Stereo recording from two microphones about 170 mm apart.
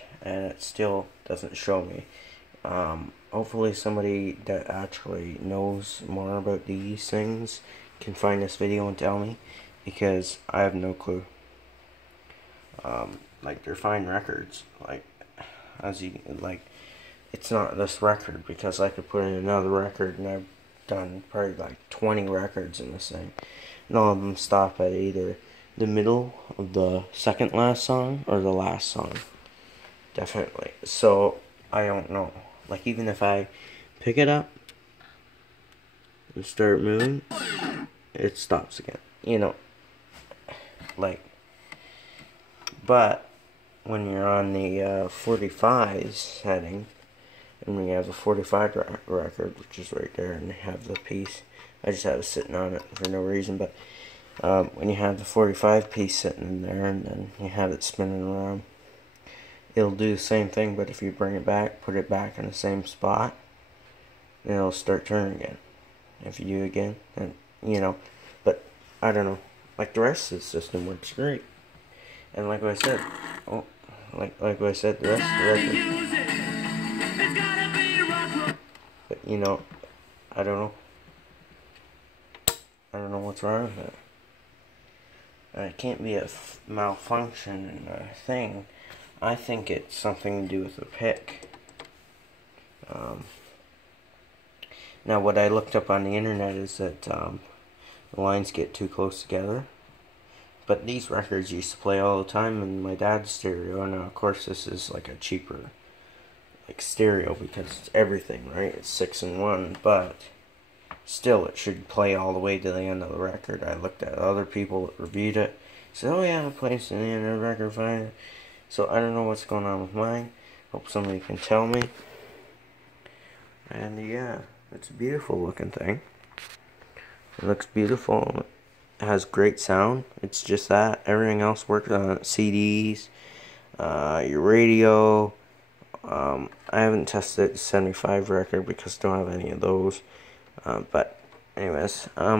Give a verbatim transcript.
and it still doesn't show me. Um, hopefully somebody that actually knows more about these things can find this video and tell me, because I have no clue. Um, like, they're fine records. Like, as you, like, it's not this record, because I could put in another record, and I've done probably like twenty records in this thing. And all of them stop at either the middle of the second last song or the last song. Definitely. So, I don't know. Like, even if I pick it up and start moving, it stops again. You know, like, but when you're on the uh, forty-five setting, and we have a forty-five record, which is right there, and they have the piece. I just have it sitting on it for no reason, but um, when you have the forty-five piece sitting in there, and then you have it spinning around, it'll do the same thing, but if you bring it back, put it back in the same spot, then it'll start turning again. If you do it again, then, you know, but I don't know. Like, the rest of the system works great. And like I said, oh, like like I said, the rest of the record. But you know, I don't know. I don't know what's wrong with it. Uh, it can't be a f malfunction in a thing. I think it's something to do with the pick. Um, now, what I looked up on the internet is that um, the lines get too close together. But these records used to play all the time in my dad's stereo, and of course this is like a cheaper like stereo because it's everything, right? It's six in one, but still it should play all the way to the end of the record. I looked at other people that reviewed it, said, oh yeah, it plays to the end of the record fine. So I don't know what's going on with mine. Hope somebody can tell me. And yeah, it's a beautiful looking thing. It looks beautiful. It has great sound. It's just that everything else works on it. C Ds, uh, your radio. Um, I haven't tested the seventy-five record because I don't have any of those. Uh, but anyways, um.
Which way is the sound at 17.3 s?
40° right (ahead or behind).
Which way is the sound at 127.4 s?
5° right (ahead or behind).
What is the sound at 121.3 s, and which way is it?
Speech, centre (ahead or behind).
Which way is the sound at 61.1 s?
25° right (ahead or behind).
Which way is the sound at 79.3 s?
40° right (ahead or behind).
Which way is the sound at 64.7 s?
30° right (ahead or behind).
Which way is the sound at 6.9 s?
40° right (ahead or behind).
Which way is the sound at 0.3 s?
40° right (ahead or behind).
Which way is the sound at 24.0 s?
15° right (ahead or behind).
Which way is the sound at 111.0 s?
40° right (ahead or behind).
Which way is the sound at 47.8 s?
35° right (ahead or behind).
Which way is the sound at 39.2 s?
5° right (ahead or behind).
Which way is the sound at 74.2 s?
40° right (ahead or behind).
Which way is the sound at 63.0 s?
20° right (ahead or behind).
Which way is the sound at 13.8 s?
50° right (ahead or behind).